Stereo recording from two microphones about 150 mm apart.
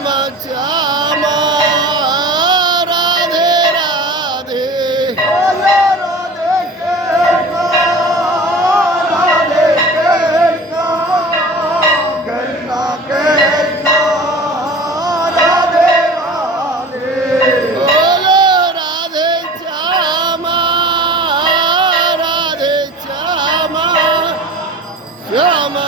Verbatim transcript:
Come on.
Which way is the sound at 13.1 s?
25° right (ahead or behind).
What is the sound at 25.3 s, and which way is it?
Music, 30° right (ahead or behind).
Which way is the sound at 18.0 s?
30° right (ahead or behind).